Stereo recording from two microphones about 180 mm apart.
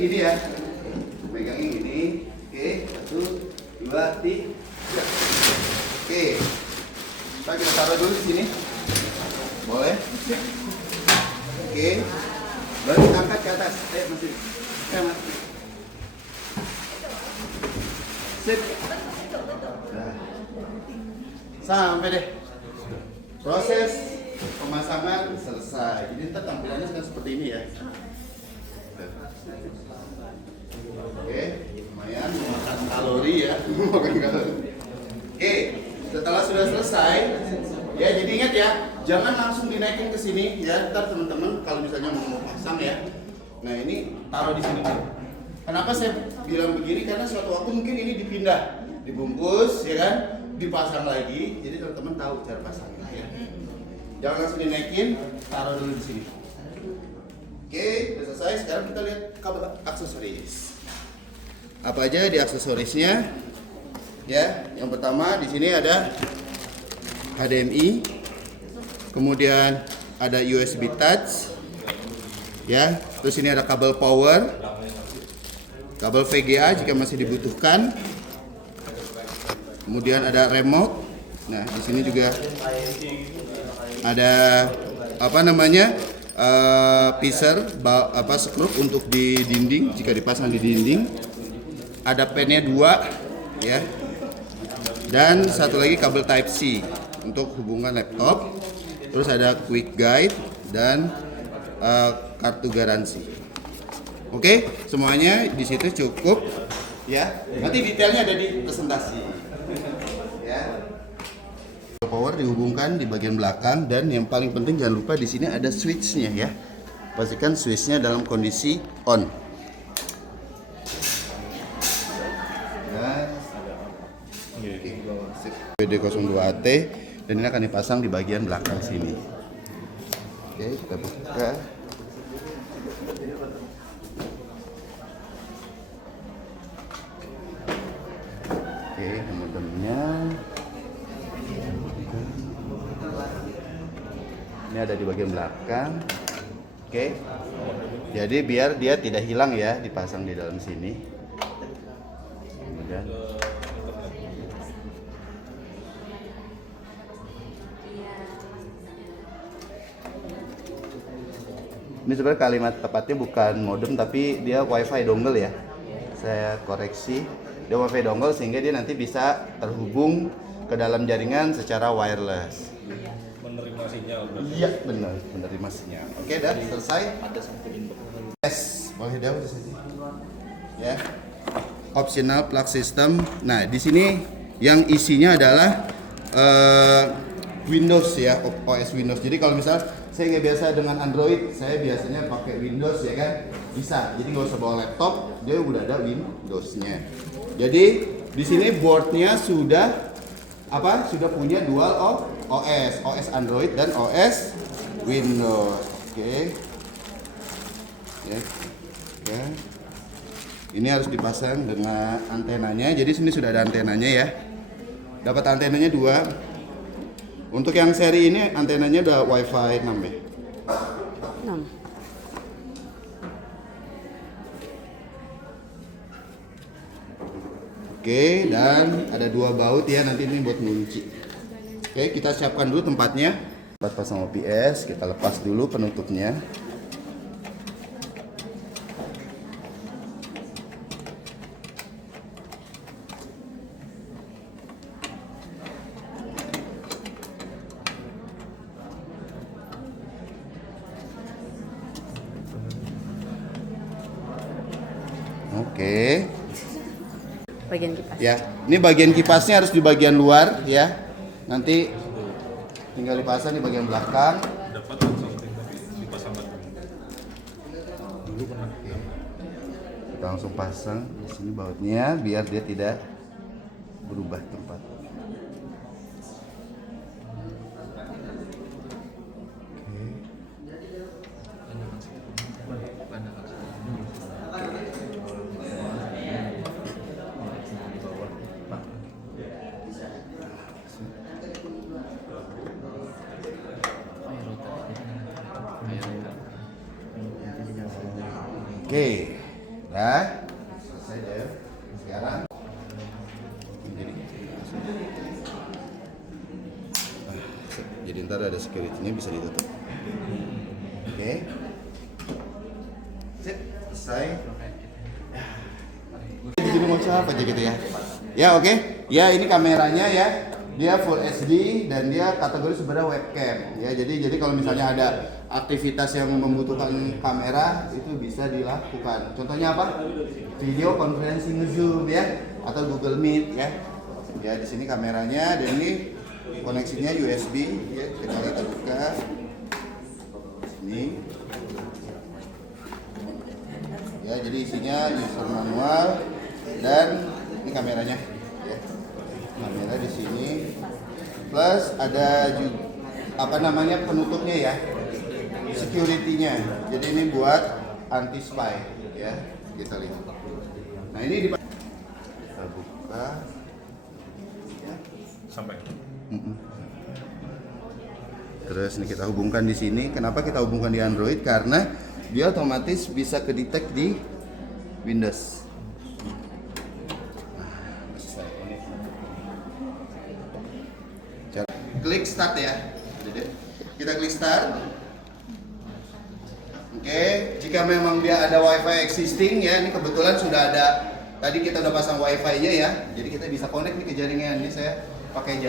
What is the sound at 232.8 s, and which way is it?
A man's voice, 40° right (ahead or behind).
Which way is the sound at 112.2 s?
20° right (ahead or behind).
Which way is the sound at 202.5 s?
40° right (ahead or behind).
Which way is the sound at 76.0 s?
65° right (ahead or behind).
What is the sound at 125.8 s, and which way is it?
A man's voice, 60° right (ahead or behind).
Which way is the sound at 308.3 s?
35° right (ahead or behind).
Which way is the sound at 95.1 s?
55° right (ahead or behind).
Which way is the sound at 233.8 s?
20° right (ahead or behind).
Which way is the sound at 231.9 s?
30° right (ahead or behind).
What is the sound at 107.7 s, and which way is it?
A man's voice, 35° right (ahead or behind).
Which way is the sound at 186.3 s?
70° right (ahead or behind).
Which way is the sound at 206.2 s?
35° right (ahead or behind).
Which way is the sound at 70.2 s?
55° right (ahead or behind).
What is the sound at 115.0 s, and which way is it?
Speech, 5° right (ahead or behind).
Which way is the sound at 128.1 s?
5° left (ahead or behind).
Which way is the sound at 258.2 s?
50° right (ahead or behind).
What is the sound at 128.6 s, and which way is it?
Speech, 10° right (ahead or behind).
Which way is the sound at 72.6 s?
50° right (ahead or behind).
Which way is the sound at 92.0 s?
60° right (ahead or behind).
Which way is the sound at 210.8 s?
35° right (ahead or behind).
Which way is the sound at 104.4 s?
60° right (ahead or behind).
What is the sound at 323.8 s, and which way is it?
A man's voice, 20° right (ahead or behind).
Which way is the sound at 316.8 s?
40° right (ahead or behind).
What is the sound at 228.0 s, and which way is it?
A man's voice, 40° right (ahead or behind).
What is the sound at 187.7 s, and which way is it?
A man's voice, 75° right (ahead or behind).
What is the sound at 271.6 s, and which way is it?
Speech, 10° right (ahead or behind).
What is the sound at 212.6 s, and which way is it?
A man's voice, 55° right (ahead or behind).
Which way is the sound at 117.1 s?
20° right (ahead or behind).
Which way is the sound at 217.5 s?
40° right (ahead or behind).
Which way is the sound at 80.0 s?
55° right (ahead or behind).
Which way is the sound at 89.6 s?
60° right (ahead or behind).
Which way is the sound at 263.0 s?
20° right (ahead or behind).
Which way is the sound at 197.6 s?
30° right (ahead or behind).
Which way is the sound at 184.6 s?
70° right (ahead or behind).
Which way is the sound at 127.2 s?
70° right (ahead or behind).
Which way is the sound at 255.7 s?
5° right (ahead or behind).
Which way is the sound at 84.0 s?
55° right (ahead or behind).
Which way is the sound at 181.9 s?
75° right (ahead or behind).